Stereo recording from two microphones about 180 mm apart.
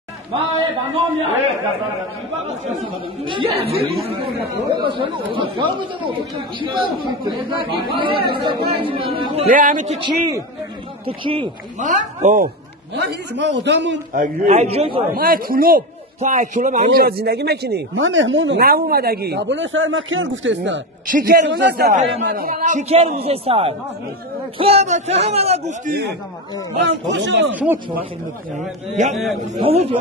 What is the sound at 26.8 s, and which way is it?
A man's voice, 80° right.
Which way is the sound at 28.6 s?
40° right (ahead or behind).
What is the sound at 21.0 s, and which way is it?
A man's voice, 50° right (ahead or behind).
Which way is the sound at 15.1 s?
55° right (ahead or behind).